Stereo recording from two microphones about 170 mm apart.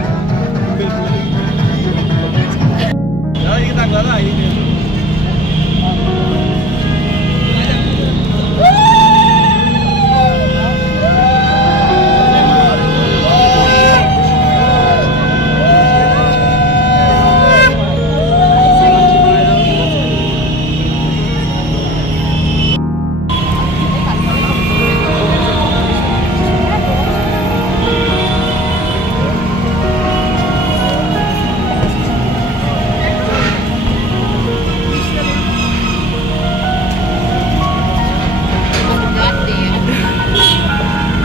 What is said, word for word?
Kita nggak ini.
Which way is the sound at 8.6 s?
85° left.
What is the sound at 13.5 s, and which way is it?
Music, 90° left.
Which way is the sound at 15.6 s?
90° left.